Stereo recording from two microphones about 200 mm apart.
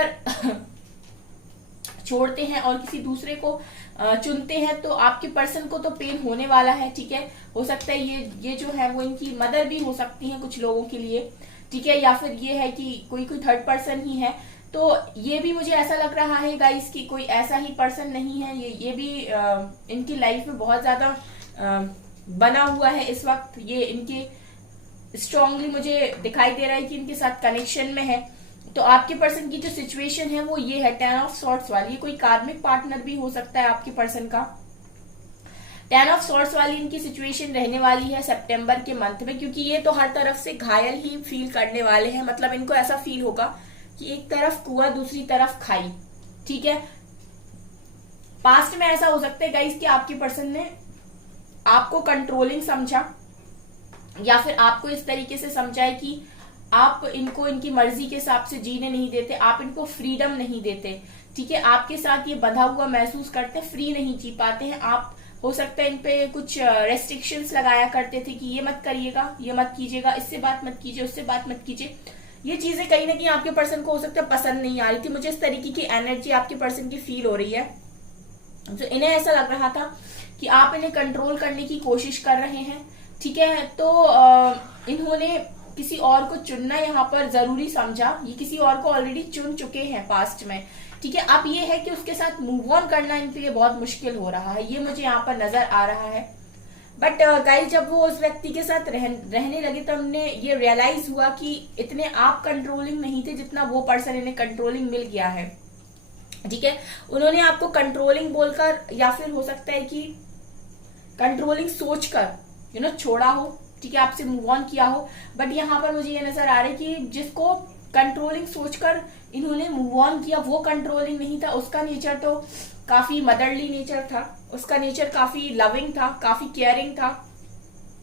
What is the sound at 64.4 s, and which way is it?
A woman's voice, 50° left (ahead or behind).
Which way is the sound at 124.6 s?
55° left (ahead or behind).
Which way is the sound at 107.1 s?
60° left (ahead or behind).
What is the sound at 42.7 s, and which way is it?
A woman's voice, 55° left (ahead or behind).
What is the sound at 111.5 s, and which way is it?
A woman's voice, 55° left (ahead or behind).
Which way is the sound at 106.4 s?
55° left (ahead or behind).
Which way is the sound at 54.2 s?
50° left (ahead or behind).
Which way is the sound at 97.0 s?
55° left (ahead or behind).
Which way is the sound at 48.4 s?
45° left (ahead or behind).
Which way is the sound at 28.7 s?
50° left (ahead or behind).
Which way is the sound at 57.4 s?
50° left (ahead or behind).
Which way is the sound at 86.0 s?
50° left (ahead or behind).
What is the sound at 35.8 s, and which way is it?
A woman's voice, 50° left (ahead or behind).